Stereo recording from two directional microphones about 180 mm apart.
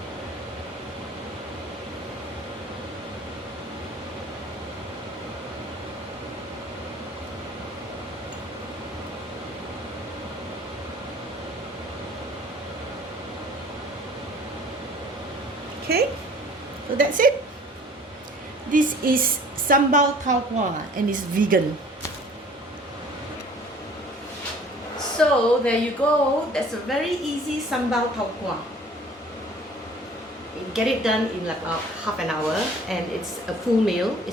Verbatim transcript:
Okay, so that's it. This is sambal tau hua and it's vegan. So there you go. That's a very easy sambal tau hua. You get it done in like about half an hour, and it's a full meal.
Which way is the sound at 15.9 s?
60° right (ahead or behind).